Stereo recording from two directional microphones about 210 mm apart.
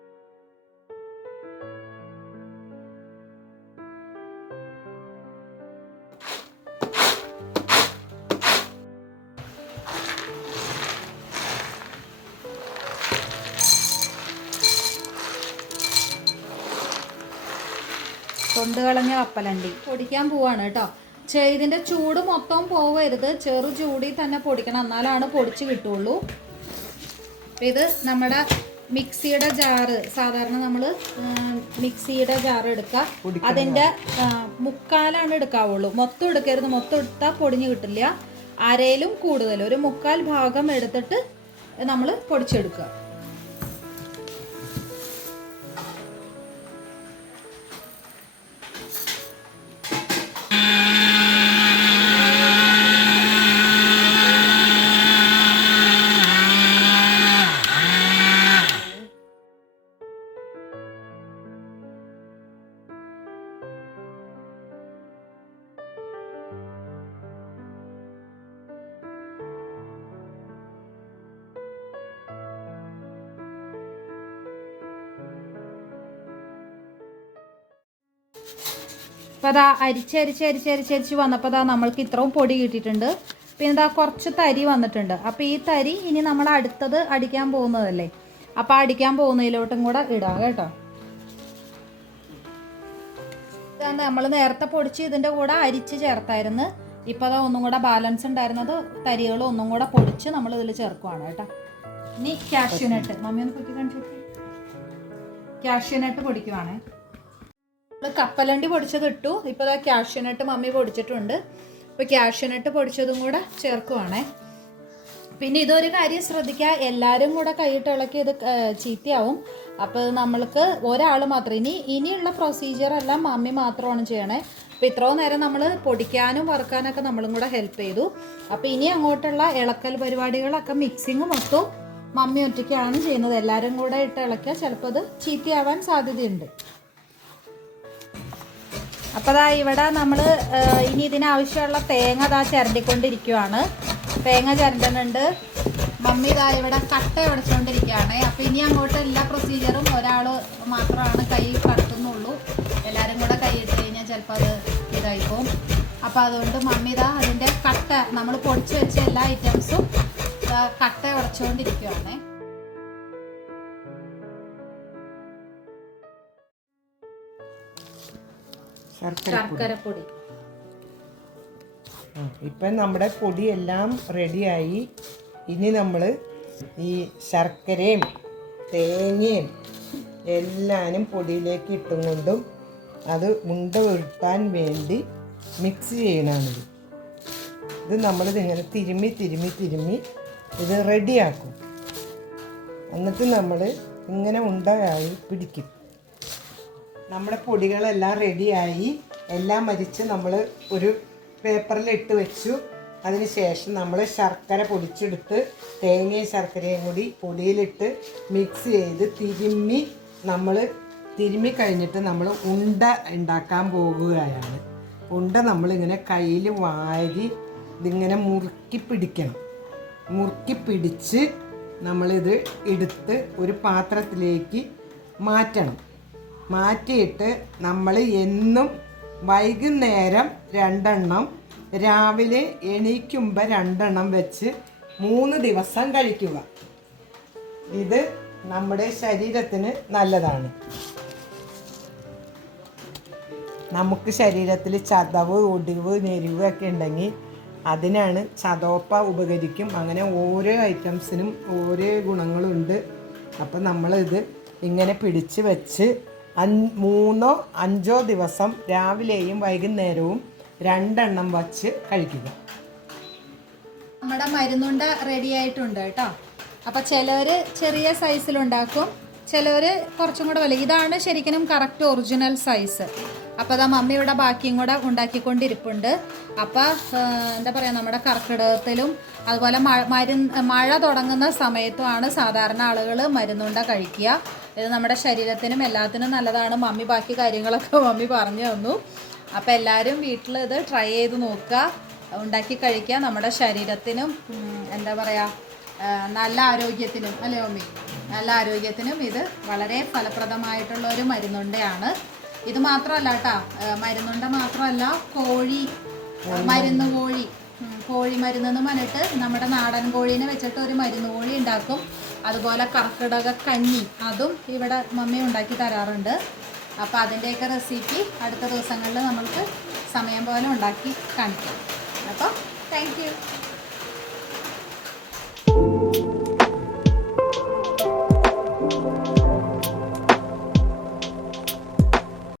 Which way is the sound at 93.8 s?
35° right (ahead or behind).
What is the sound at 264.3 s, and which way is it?
A woman's voice, 20° right (ahead or behind).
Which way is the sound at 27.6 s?
45° right (ahead or behind).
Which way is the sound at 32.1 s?
30° right (ahead or behind).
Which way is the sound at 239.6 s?
30° right (ahead or behind).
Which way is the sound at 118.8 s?
30° right (ahead or behind).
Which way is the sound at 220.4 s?
50° right (ahead or behind).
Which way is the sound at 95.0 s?
35° right (ahead or behind).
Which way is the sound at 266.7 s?
25° right (ahead or behind).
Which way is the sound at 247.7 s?
40° right (ahead or behind).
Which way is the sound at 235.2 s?
35° right (ahead or behind).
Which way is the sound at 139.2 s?
5° left (ahead or behind).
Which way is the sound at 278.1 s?
45° right (ahead or behind).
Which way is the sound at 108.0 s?
20° right (ahead or behind).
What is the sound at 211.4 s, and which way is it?
A woman's voice, 45° right (ahead or behind).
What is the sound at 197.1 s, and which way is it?
Speech, 35° right (ahead or behind).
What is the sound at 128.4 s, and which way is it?
A woman's voice, 25° right (ahead or behind).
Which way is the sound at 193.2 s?
40° right (ahead or behind).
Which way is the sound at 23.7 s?
35° right (ahead or behind).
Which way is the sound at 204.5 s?
25° right (ahead or behind).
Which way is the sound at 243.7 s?
30° right (ahead or behind).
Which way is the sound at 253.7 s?
50° right (ahead or behind).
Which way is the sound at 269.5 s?
45° right (ahead or behind).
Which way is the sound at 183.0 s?
40° right (ahead or behind).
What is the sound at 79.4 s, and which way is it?
A woman's voice, 5° right (ahead or behind).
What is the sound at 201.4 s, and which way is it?
Speech, 15° right (ahead or behind).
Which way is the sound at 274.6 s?
50° right (ahead or behind).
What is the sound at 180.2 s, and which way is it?
Speech, 15° right (ahead or behind).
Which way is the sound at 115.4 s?
40° right (ahead or behind).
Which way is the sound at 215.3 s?
55° right (ahead or behind).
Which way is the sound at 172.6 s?
40° right (ahead or behind).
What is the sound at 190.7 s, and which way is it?
Speech, 40° right (ahead or behind).